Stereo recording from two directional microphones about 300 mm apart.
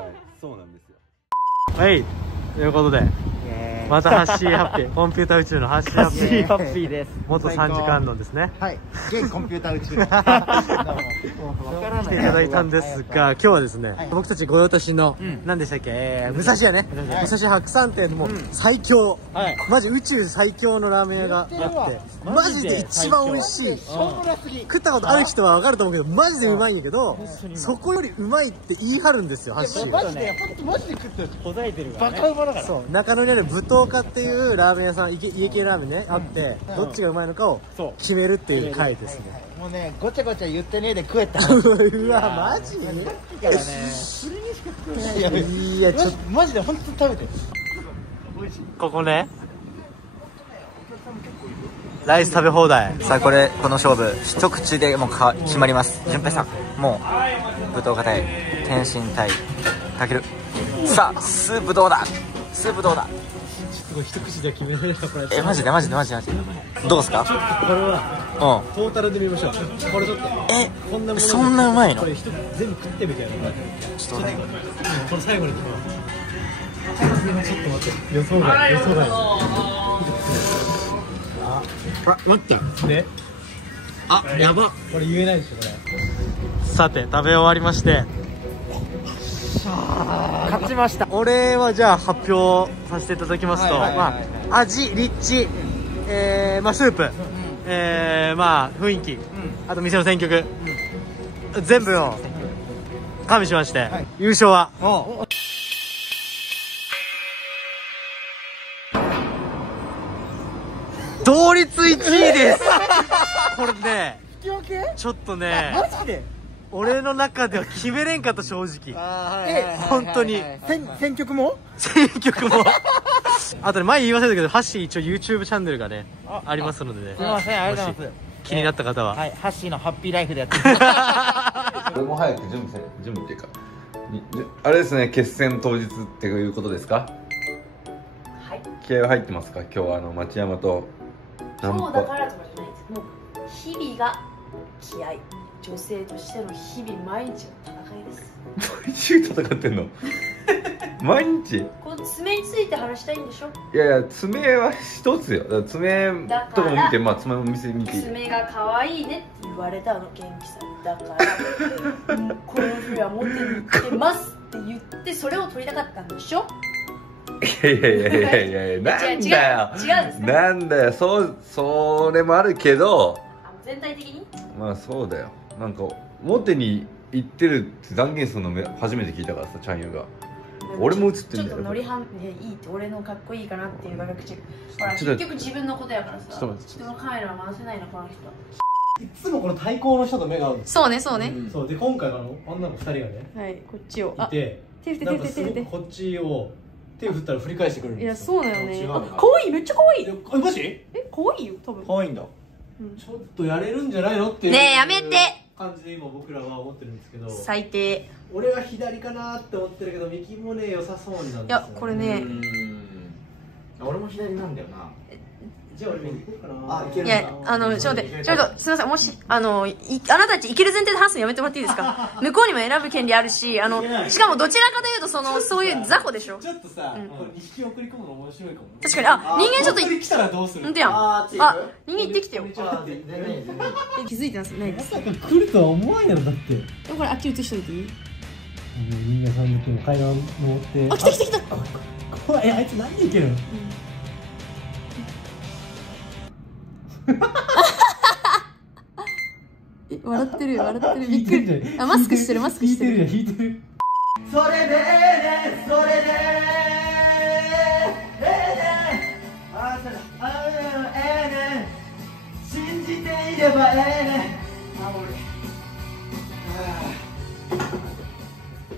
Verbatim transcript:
そうなんですよ。はい、ということでまたハッシーハッピーコンピューター宇宙のハッシーハッピーハッピーです。元さんじかんのですね。はい。現コンピューター宇宙。来ていただいたんですが、今日はですね、僕たち御用達の何でしたっけ、武蔵屋ね。武蔵白山店のもう最強、マジ宇宙最強のラーメン屋があって、マジで一番美味しい。食ったことある人は分かると思うけど、マジでうまいんやけど、そこよりうまいって言い張るんですよ、ハッシー。マジで本当マジで食ってる。ほざいてるから。バカうまだから。そう。中野にある舞踏家っていうラーメン屋さん、家系ラーメンねあって、どっちがうまいのかを決めるっていう回ですね。もうね、ごちゃごちゃ言ってねえで食えた。うわ、マジ？さっきからね、それにしか食えない。いや、ちょっとマジで本当に食べて。美味しい。ここね。ライス食べ放題。さあ、これこの勝負一口でもうか決まります。順平さん、もう舞踏家対天心対たける。さあ、スープどうだ？スープどうだ？すごい一口では決められない。これえマジでマジでマジでマジでどうですか？ちょっとこれはうんトータルで見ましょう。これちょっとえこんなものそんなうまいの？これ全部食ってみたいな。ちょっとこれ最後に決まる。ちょっと待って予想外予想外。ああ待ってね。あやばこれ言えないでしょこれ。さて食べ終わりまして。勝ちました。俺はじゃあ発表させていただきますと、まあ味、立地、えー、まあスープ、うん、えー、まあ雰囲気、うん、あと店の選曲、うん、全部を加味しまして、はい、優勝は同率いちいです。これね、ちょっとね、マジで俺の中では決めれんかった正直。え、本当に。選曲も選曲も。あとね、前言い忘れたけど、ハッシー一応 YouTube チャンネルがね、ありますのでね。すみません、ありがとうございます。気になった方は。はい、ハッシーのハッピーライフでやってます。俺も早く準備せ、準備っていうか。あれですね、決戦当日っていうことですか？はい。気合は入ってますか？今日はあの、町山と。そうだからとかじゃないです。もう、日々が気合。女性としての日々毎日の戦いです。毎日戦ってんの？毎日？この爪について話したいんでしょ？いやいや、爪は一つよ。だから爪とかも見て、まあ爪も見せ見て。爪が可愛いねって言われたの元気さんだから、うん、この日は表に行ってますって言ってそれを取りたかったんでしょ？いやいやいやいやいやいや、なんだよ。違うんですね。なんだよ、そうそれもあるけど。全体的に？まあそうだよ。なんか表に行ってるって断言するの初めて聞いたからさ、チャンユーが。俺も映ってるんだよ。ちょっとノリ半でいいって、俺のかっこいいかなっていう画角チェック。ほら結局自分のことやからさ、人のカメラ回せないのこの人。いつもこの対抗の人と目が合う。そうねそうね。そうで今回の女の子ふたりがね、はいこっちをいて、なんかすごくこっちを手を振ったら振り返してくるんですよ。いやそうだよね。あ可愛いめっちゃ可愛い。えマジ？え可愛いよ多分。可愛いんだ。ちょっとやれるんじゃないのっていう。ねえやめて。感じで今僕らは思ってるんですけど、最低。俺は左かなって思ってるけど右もね良さそうになるんですよ。いやこれね俺も左なんだよな。じゃあ俺右行こうかな。あいける。いやあのちょっと待ってちょっとすみません、もしあのいあなたたちいける前提で話すのやめてもらっていいですか？向こうにも選ぶ権利あるし、あのしかもどちらかというとそのそういう雑魚でしょ。ちょっとさにひき送り込むの面白いかも。確かにあ人間ちょっと来たらどうする？本当やん。あ人間行ってきてよ。気づいてますね。まさか来るとは思わんやろだって。これあっち移しといていい？人間さんの時も階段登って。あ来た来た来た。怖いあいつ何でいけるの？え笑ってる笑ってるびっくり。あマスクしてるマスクしてる。引いてる引いてる。それでねそれでええねあそれあええね信じていればええねあ俺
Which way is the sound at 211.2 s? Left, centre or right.
Centre.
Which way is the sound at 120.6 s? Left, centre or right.
Centre.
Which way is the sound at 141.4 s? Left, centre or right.
Centre.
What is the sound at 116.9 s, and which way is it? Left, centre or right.
A man's voice, centre.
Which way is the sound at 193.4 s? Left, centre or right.
Centre.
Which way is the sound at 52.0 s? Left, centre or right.
Centre.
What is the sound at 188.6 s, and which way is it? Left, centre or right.
Beep, centre.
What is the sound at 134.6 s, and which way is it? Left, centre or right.
A woman's voice, centre.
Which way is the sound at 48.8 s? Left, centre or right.
Centre.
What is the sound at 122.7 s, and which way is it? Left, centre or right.
Snicker, left.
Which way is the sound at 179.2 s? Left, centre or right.
Centre.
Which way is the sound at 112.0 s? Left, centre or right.
Centre.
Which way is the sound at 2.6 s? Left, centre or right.
Centre.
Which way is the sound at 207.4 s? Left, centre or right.
Centre.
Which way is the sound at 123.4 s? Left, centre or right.
Centre.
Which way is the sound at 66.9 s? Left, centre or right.
Centre.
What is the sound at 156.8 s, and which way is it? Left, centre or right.
Speech, centre.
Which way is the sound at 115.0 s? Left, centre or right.
Centre.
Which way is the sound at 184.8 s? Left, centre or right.
Centre.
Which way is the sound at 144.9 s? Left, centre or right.
Centre.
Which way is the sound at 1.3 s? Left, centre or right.
Centre.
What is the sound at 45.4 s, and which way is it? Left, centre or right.
Speech, centre.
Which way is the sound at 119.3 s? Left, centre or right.
Left.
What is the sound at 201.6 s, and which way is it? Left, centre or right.
A woman's voice, centre.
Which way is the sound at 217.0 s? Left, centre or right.
Centre.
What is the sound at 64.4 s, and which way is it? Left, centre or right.
A man's voice, centre.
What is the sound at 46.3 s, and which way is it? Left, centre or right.
Speech, left.